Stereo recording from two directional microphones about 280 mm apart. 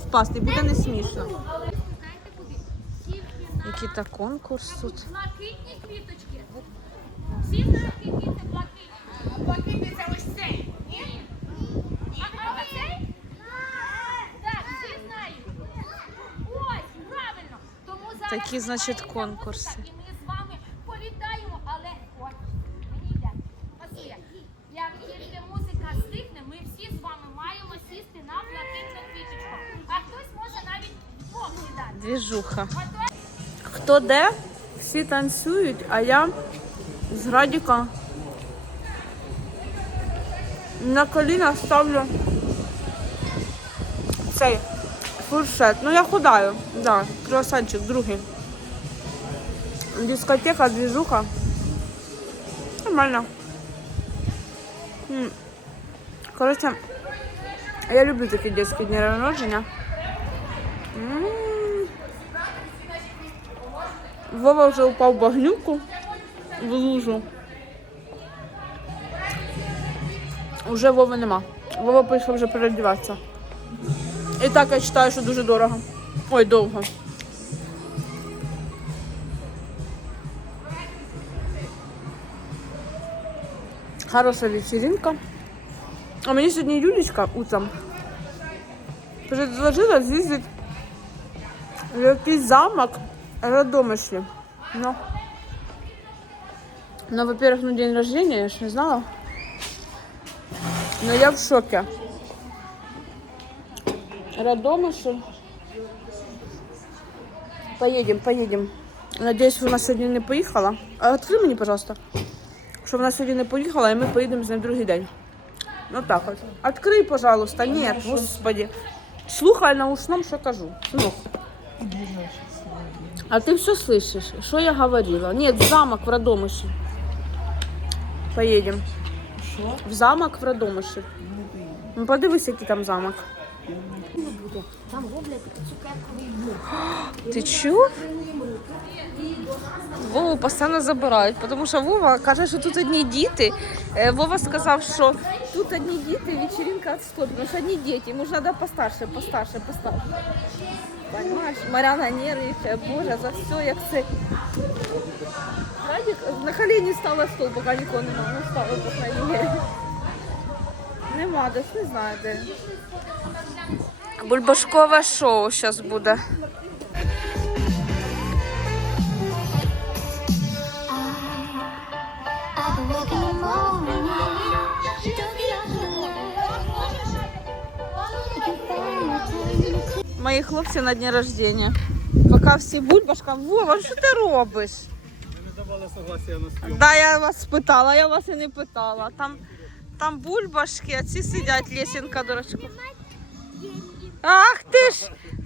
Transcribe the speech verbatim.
Впасти, буде не смішно. Який то конкурс тут. Блакитні квіточки. Всі знають, які це блакитні. Блакитні це ось цей. Ні? А цей? Так, всі знають. Ось, правильно. Тому зараз такі, значить, конкурси. І ми з вами повітаємо, але ось, мені йде. Пасує. Як тільки музика стихне, ми всі з вами маємо сісти на блакитну квіточку. А хтось може навіть вдвох сідати. Двіжуха. Хто де, всі танцюють, а я з Радіка на коліна ставлю цей фуршет. Ну я худаю, да, круасанчик другий. Дискотека, двіжуха. Нормально. Коротше, я люблю такі дитячі дні народження. Вова вже упав в багнюку, в лужу. Уже Вови нема. Вова поїхав вже переодіватися. І так я вважаю, що дуже дорого. Ой, довго. Хороша вечеринка. А мені сьогодні Юлічка утром предложила з'їздити в якийсь замок Радомишлі. Ну, ну во-первых, ну день рождения, я ж не знала. Но я в шоке. Радомишль. Поедем, поедем. Надеюсь, вона сьогодні не поїхала. А відкрий мені, пожалуйста. Що вона сьогодні не поїхала, і ми поїдемо з нею другий день. Ну так от. Відкрий, пожалуйста. Ні, господи. Слухай на ушном, що кажу. Ну. А ты все слышишь? Что я говорила? Нет, в замок в Радомишль. Поедем. Что? В замок в Радомишль. Ну подивись, який там замок. Там роблять цукерковий блок. Ти чув? Вову постійно забирають, тому що Вова каже, що тут одні діти. Вова сказав, що тут одні діти, вечеринка відстой, тому що одні діти, йому ж треба постарше, постарше, постарше. Понимаешь, Мар'яна нервничає, боже, за все, як це. Радик на коліні стала стол, поки нікого немає, не стало по крайній мірі. Нема, десь не знаю де. Бульбашкове шоу зараз буде. Мої хлопці на дні рождения. Поки всі бульбашка. Вова, що ти робиш? Ви не давали согласия на зйомку. Да, я вас спитала, я вас і не питала. Там, там бульбашки, а ці сидять, Лесенка, дурачку. Ах ти ж!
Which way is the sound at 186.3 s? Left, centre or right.
Centre.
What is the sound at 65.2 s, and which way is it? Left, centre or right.
Speech, centre.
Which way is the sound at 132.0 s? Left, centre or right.
Centre.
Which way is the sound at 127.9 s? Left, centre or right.
Centre.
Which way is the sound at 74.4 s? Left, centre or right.
Centre.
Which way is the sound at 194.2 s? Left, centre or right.
Centre.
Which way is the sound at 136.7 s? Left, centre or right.
Centre.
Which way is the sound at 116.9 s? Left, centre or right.
Centre.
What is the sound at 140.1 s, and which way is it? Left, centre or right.
Speech, centre.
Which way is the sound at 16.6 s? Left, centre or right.
Centre.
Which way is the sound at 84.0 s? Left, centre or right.
Centre.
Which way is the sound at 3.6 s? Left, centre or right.
Centre.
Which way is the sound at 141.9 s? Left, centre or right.
Centre.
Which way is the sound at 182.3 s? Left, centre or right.
Centre.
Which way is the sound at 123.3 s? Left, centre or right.
Centre.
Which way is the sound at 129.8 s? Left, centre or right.
Centre.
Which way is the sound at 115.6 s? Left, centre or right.
Centre.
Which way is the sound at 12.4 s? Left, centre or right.
Centre.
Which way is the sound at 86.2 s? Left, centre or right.
Centre.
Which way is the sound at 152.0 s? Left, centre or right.
Centre.